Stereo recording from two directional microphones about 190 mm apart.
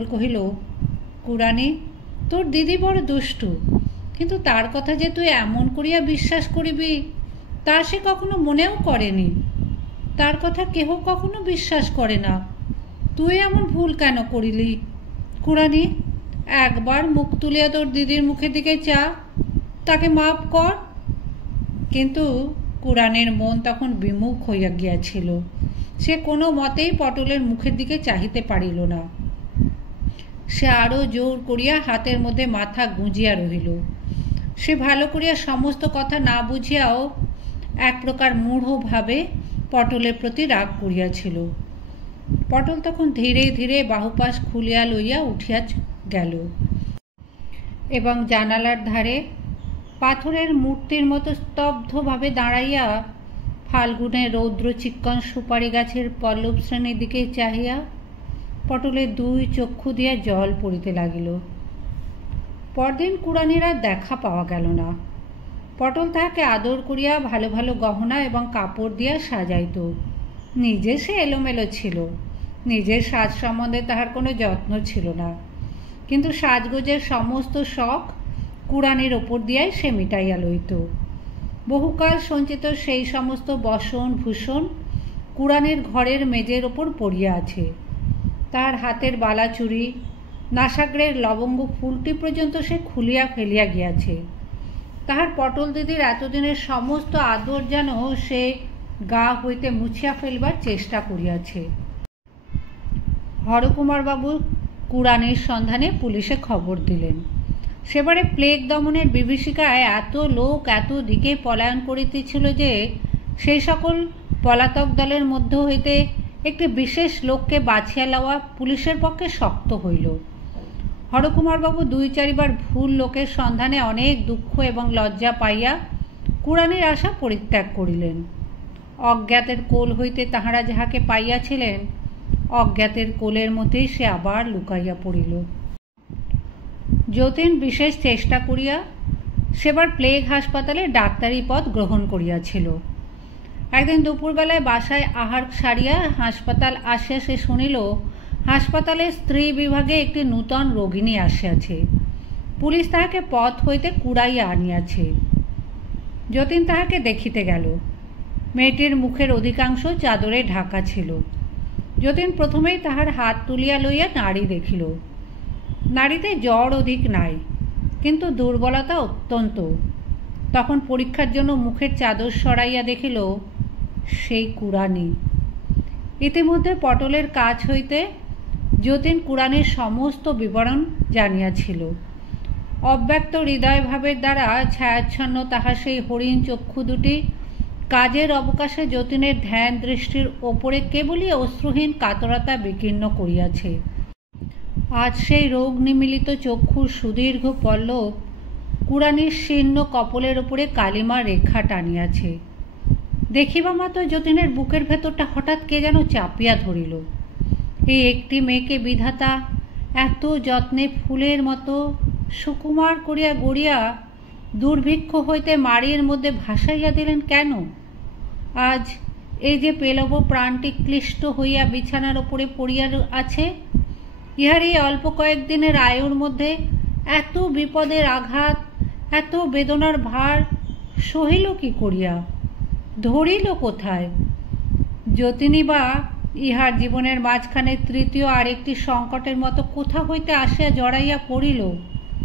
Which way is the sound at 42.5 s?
45° left (ahead or behind).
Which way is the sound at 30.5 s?
40° left (ahead or behind).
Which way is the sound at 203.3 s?
35° left (ahead or behind).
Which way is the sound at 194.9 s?
35° left (ahead or behind).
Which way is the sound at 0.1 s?
40° left (ahead or behind).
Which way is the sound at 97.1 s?
45° left (ahead or behind).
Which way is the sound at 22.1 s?
40° left (ahead or behind).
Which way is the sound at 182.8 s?
35° left (ahead or behind).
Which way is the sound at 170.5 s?
35° left (ahead or behind).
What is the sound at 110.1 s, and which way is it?
A woman's voice, 30° left (ahead or behind).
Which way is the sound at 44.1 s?
40° left (ahead or behind).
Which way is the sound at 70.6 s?
50° left (ahead or behind).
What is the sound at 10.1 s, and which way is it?
A woman's voice, 40° left (ahead or behind).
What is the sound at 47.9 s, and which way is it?
A woman's voice, 50° left (ahead or behind).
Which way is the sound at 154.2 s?
35° left (ahead or behind).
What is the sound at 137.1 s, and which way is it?
A woman's voice, 30° left (ahead or behind).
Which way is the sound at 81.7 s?
45° left (ahead or behind).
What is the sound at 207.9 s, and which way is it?
A woman's voice, 35° left (ahead or behind).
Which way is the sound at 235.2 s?
35° left (ahead or behind).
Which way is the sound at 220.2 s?
35° left (ahead or behind).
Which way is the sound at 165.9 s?
35° left (ahead or behind).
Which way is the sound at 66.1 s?
50° left (ahead or behind).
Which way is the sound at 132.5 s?
35° left (ahead or behind).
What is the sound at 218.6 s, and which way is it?
A woman's voice, 35° left (ahead or behind).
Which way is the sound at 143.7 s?
40° left (ahead or behind).